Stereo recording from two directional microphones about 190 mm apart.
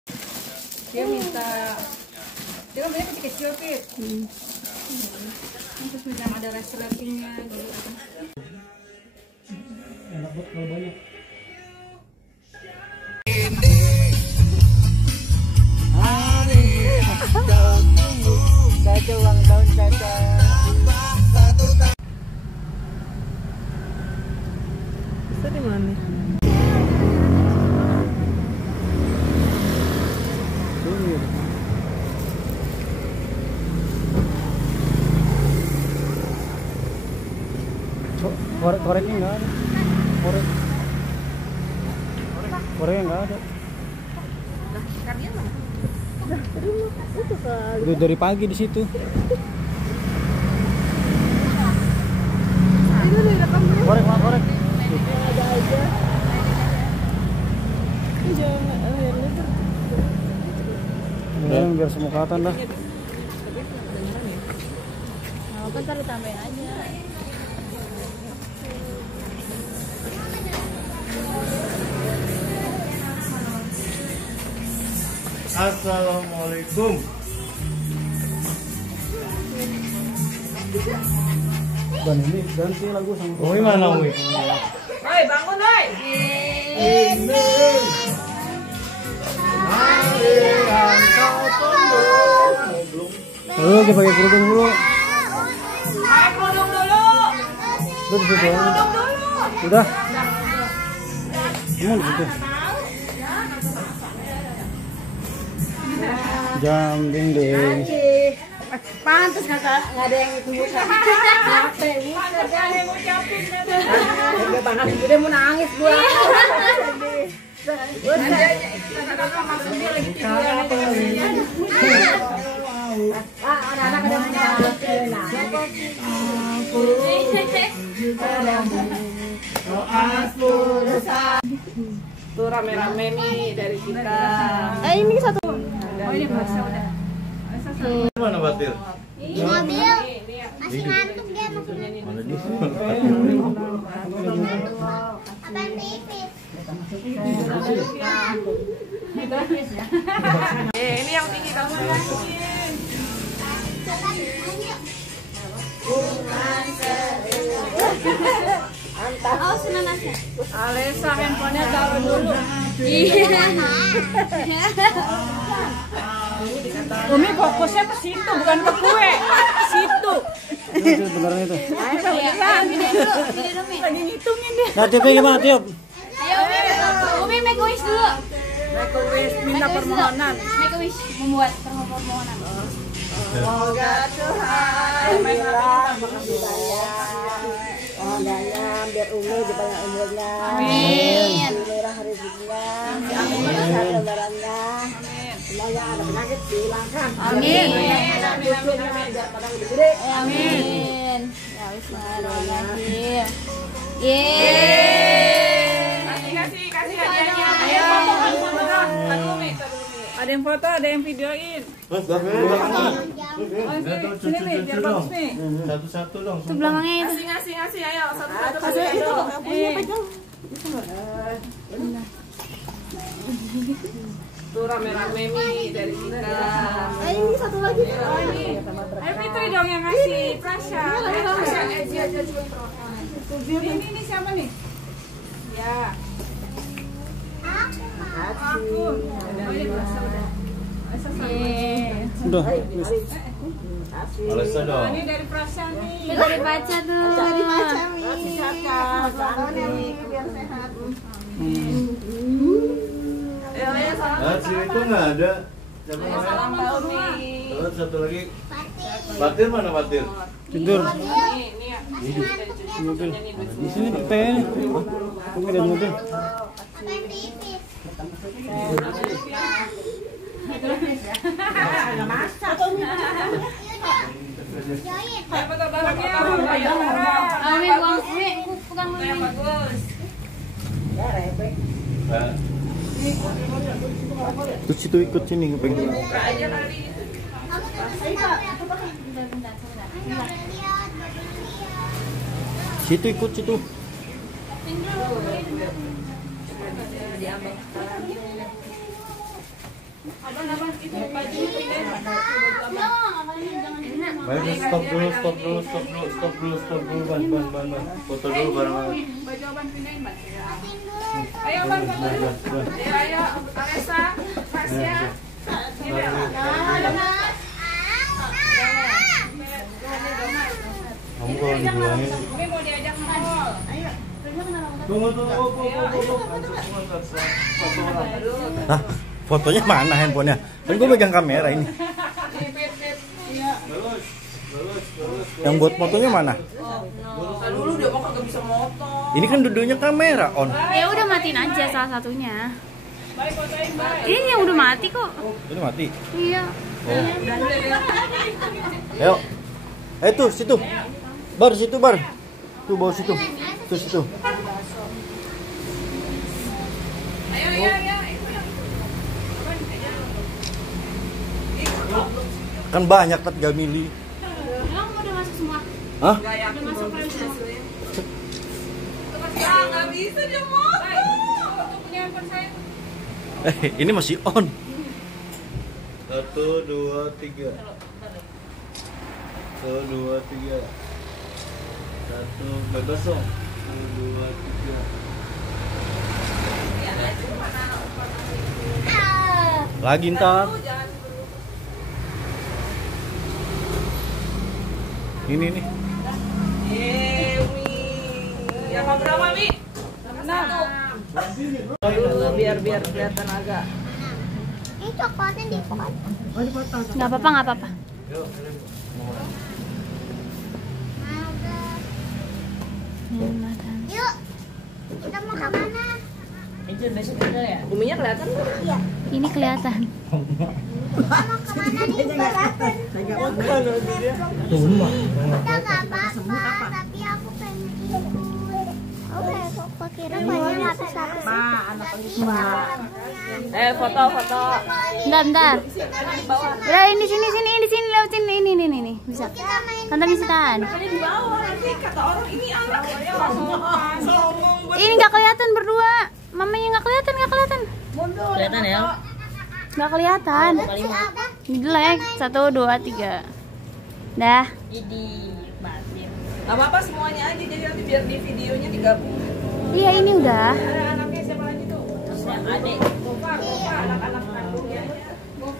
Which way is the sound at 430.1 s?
5° left (ahead or behind).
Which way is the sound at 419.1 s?
Centre (ahead or behind).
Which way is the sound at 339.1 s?
15° left (ahead or behind).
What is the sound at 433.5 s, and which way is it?
A child's voice, 5° right (ahead or behind).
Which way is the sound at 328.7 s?
15° left (ahead or behind).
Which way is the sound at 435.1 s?
20° right (ahead or behind).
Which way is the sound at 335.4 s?
15° left (ahead or behind).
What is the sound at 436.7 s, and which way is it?
A child's voice, 15° right (ahead or behind).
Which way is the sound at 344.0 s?
10° left (ahead or behind).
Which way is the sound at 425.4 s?
Centre (ahead or behind).